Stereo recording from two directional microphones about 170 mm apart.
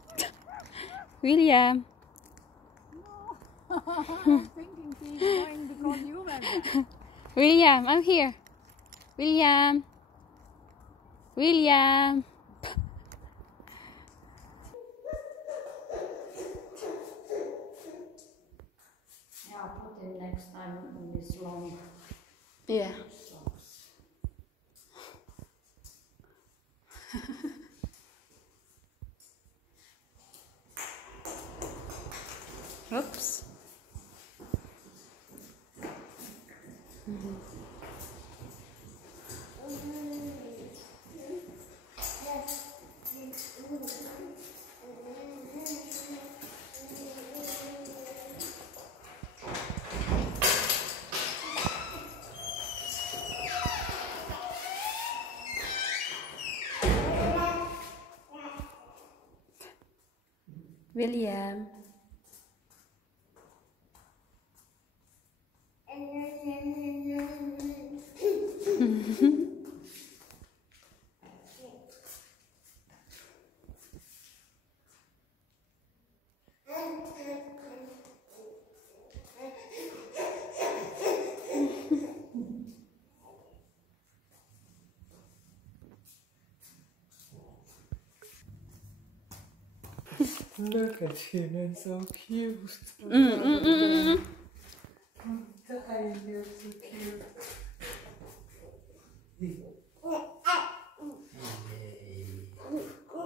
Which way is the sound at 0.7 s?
35° left (ahead or behind).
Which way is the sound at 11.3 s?
25° left (ahead or behind).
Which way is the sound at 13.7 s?
25° left (ahead or behind).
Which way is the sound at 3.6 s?
35° left (ahead or behind).